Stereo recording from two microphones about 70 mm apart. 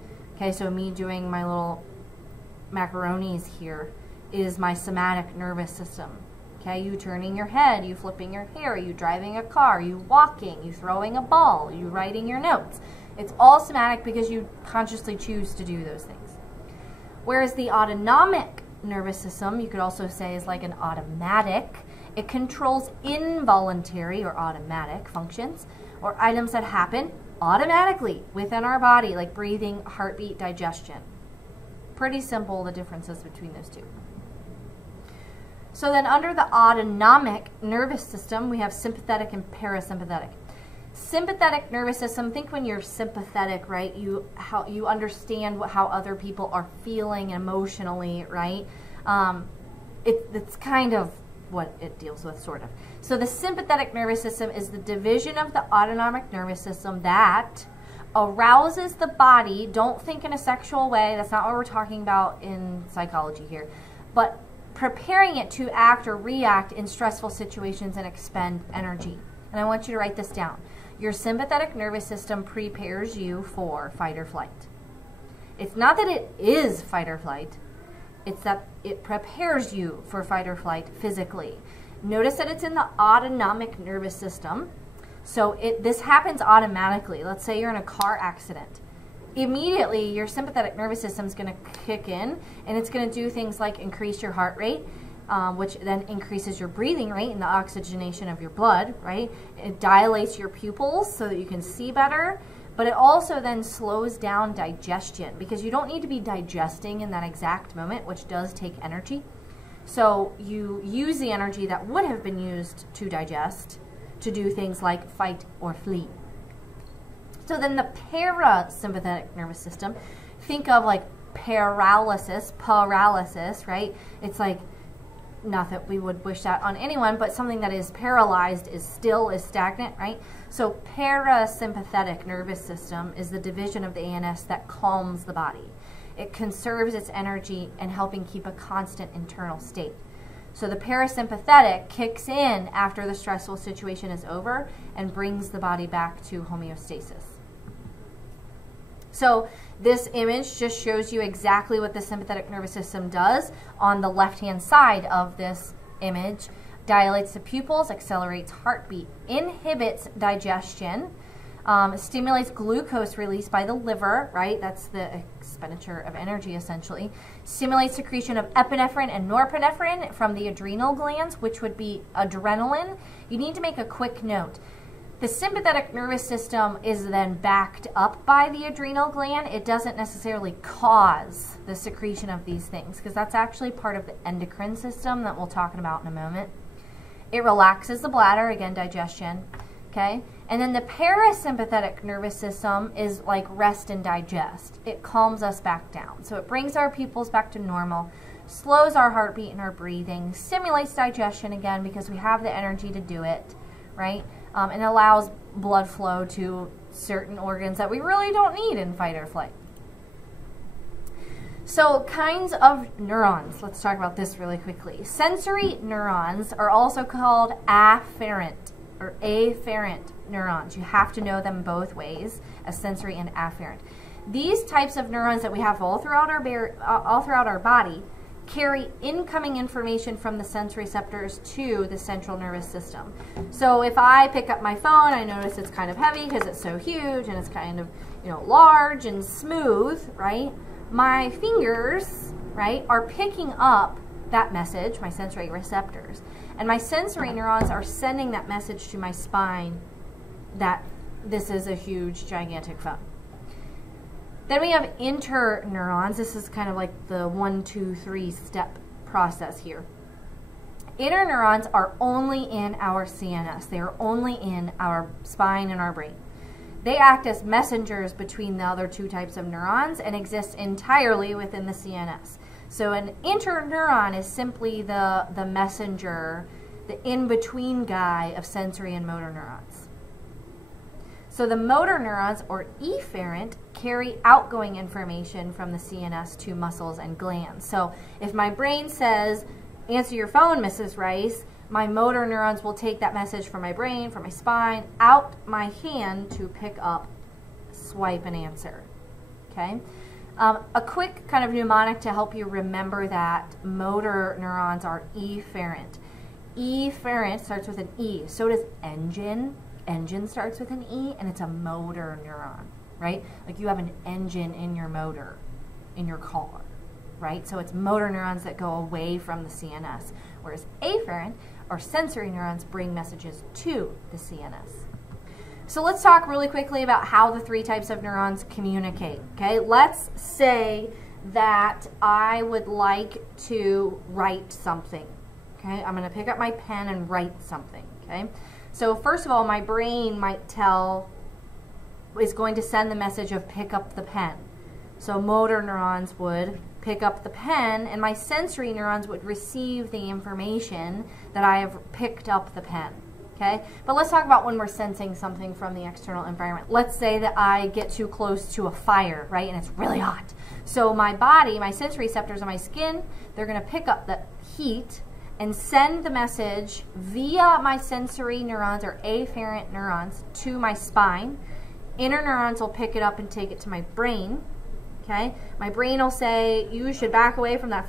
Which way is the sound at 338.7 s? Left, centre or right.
Centre.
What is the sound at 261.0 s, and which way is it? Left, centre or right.
A woman's voice, centre.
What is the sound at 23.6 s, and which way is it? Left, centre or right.
A woman's voice, centre.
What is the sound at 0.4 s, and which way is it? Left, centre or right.
A woman's voice, centre.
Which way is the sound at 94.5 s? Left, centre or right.
Centre.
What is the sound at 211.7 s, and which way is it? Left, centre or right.
A woman's voice, centre.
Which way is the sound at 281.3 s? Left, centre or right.
Centre.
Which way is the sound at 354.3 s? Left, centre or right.
Centre.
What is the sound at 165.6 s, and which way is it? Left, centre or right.
A woman's voice, centre.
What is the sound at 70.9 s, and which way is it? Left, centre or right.
A woman's voice, centre.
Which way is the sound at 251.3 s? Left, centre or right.
Centre.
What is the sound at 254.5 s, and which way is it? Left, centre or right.
A woman's voice, centre.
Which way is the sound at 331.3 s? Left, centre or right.
Centre.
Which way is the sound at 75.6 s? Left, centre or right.
Centre.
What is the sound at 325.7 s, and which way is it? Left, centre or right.
A woman's voice, centre.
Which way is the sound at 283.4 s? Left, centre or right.
Centre.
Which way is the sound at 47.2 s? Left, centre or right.
Centre.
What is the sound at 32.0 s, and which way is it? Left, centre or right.
A woman's voice, centre.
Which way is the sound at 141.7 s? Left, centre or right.
Centre.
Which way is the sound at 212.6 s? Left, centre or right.
Centre.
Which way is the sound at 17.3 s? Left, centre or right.
Centre.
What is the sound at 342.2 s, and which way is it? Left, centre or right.
A woman's voice, centre.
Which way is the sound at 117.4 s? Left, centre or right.
Centre.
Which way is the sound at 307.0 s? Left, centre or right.
Centre.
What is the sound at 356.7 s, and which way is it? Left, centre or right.
A woman's voice, centre.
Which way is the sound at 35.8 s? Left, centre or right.
Centre.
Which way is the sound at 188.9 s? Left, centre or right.
Centre.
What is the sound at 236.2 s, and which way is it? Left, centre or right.
A woman's voice, centre.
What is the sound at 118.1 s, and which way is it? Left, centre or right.
A woman's voice, centre.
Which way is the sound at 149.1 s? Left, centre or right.
Centre.